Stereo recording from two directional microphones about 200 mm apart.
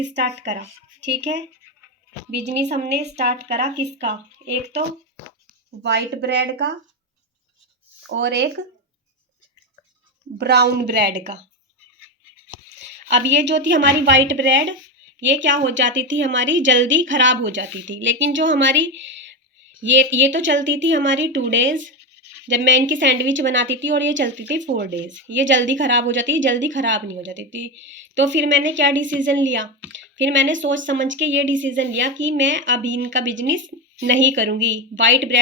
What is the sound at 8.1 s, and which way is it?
A woman's voice, 60° right (ahead or behind).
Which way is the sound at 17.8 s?
70° right (ahead or behind).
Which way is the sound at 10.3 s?
55° right (ahead or behind).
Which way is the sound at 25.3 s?
65° right (ahead or behind).